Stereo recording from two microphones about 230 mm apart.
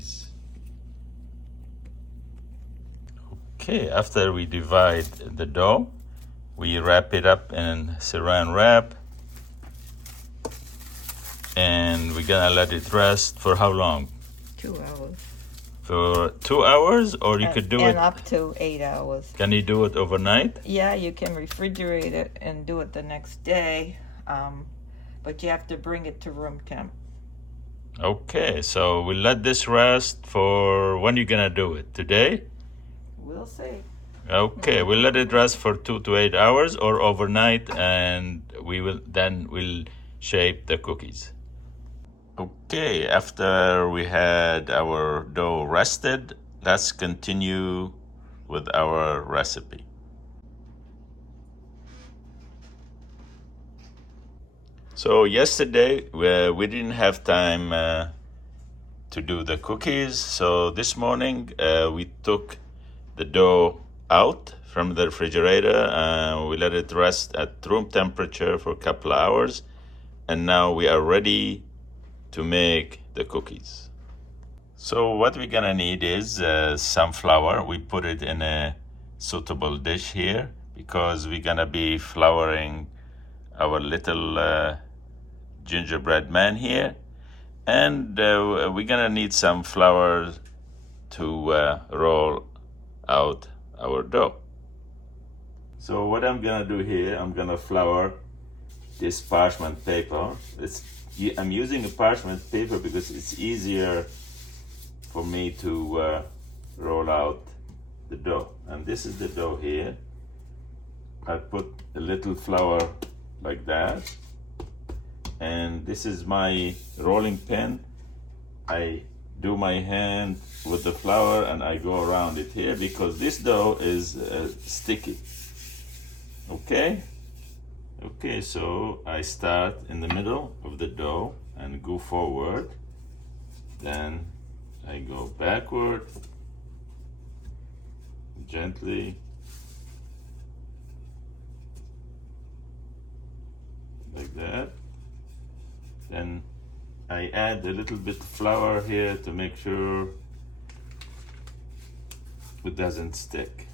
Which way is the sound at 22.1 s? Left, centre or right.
Left.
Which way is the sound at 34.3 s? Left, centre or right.
Centre.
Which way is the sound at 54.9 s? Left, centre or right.
Centre.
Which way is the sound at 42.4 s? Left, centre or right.
Centre.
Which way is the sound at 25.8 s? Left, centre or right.
Left.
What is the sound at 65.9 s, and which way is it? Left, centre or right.
Speech, centre.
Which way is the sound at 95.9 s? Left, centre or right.
Centre.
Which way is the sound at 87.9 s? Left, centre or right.
Centre.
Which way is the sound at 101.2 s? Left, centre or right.
Centre.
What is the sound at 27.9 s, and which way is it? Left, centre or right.
Speech, centre.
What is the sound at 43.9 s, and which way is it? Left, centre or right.
Speech, centre.